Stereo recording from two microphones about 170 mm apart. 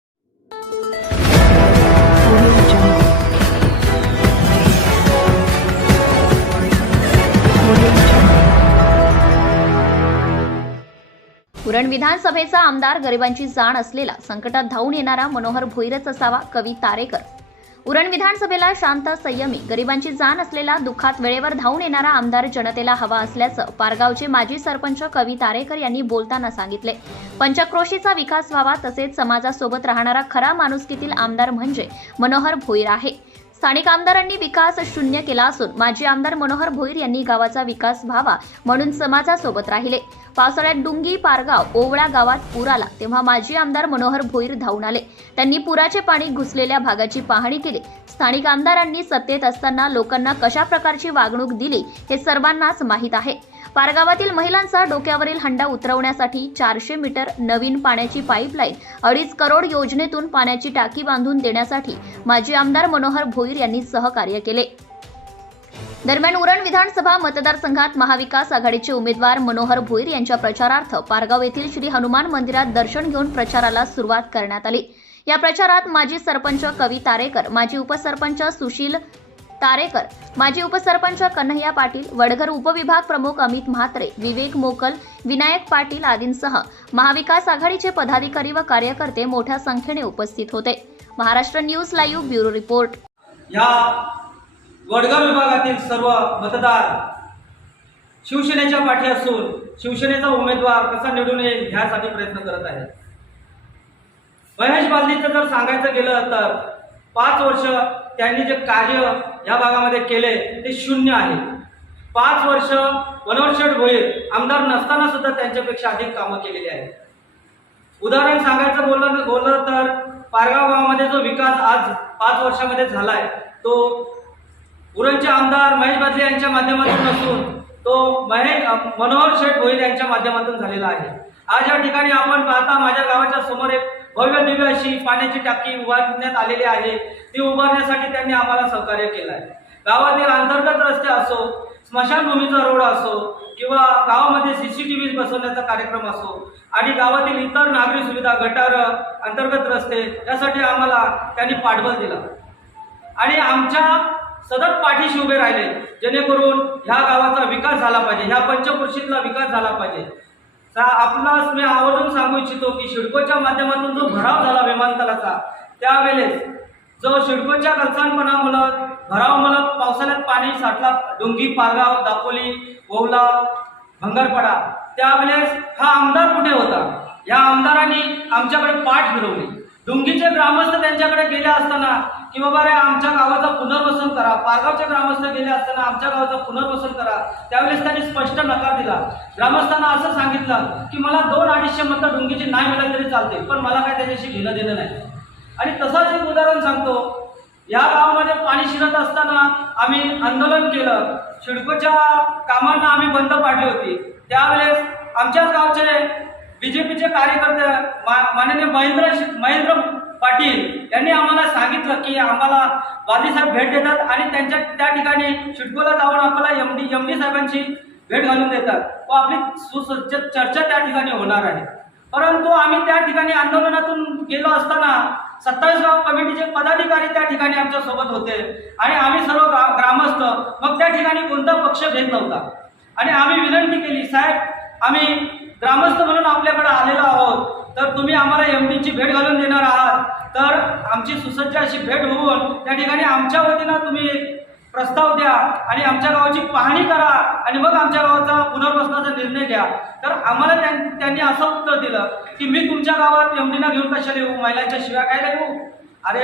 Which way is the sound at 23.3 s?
20° left (ahead or behind).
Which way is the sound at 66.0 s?
15° left (ahead or behind).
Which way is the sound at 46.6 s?
20° left (ahead or behind).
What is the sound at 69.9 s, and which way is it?
A woman's voice, 20° left (ahead or behind).